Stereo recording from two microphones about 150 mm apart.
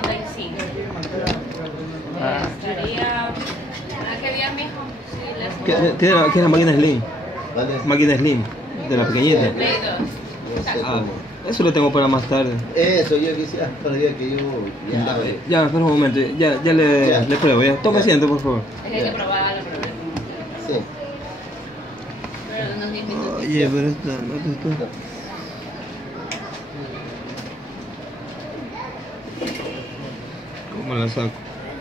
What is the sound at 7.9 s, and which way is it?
Speech, 20° left (ahead or behind).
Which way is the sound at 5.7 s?
15° left (ahead or behind).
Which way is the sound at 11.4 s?
30° left (ahead or behind).